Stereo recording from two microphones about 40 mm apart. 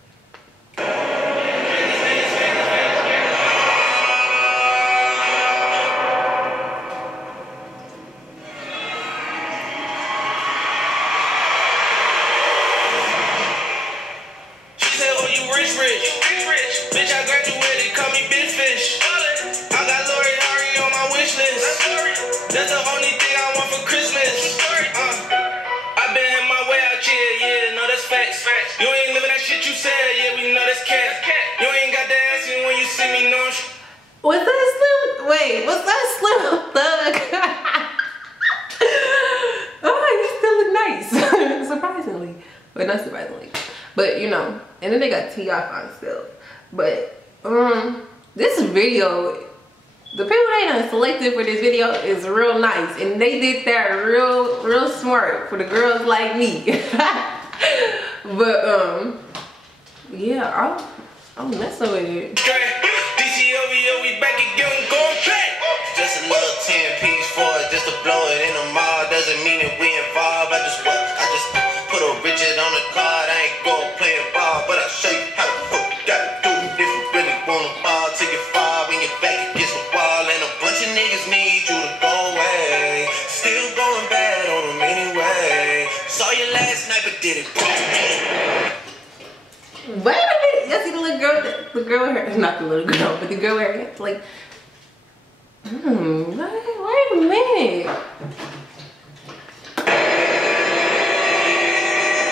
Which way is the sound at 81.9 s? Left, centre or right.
Centre.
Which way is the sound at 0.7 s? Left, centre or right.
Centre.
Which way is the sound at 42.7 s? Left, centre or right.
Centre.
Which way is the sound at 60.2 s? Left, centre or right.
Centre.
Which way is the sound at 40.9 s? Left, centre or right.
Centre.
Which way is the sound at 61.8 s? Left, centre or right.
Centre.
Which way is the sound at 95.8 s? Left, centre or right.
Centre.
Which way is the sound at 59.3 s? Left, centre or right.
Centre.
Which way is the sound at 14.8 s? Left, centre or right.
Centre.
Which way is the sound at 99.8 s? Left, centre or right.
Centre.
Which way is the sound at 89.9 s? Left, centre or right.
Centre.